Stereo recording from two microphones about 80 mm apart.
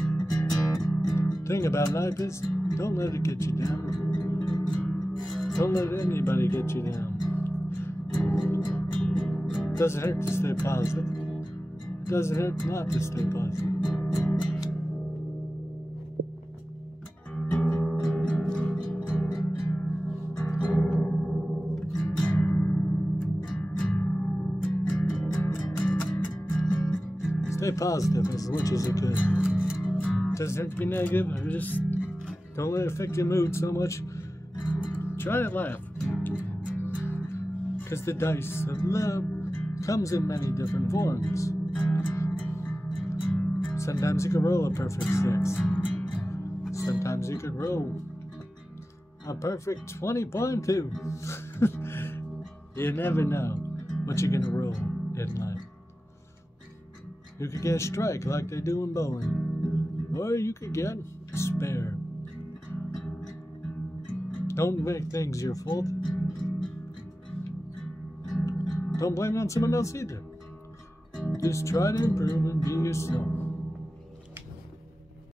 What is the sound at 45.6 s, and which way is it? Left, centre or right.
Music, left.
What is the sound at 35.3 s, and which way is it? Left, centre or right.
Speech, left.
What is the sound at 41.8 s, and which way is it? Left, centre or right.
Music, left.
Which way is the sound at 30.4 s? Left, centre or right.
Left.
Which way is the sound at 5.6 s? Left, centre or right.
Left.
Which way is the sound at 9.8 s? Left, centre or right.
Left.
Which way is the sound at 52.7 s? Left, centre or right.
Left.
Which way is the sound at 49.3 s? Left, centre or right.
Left.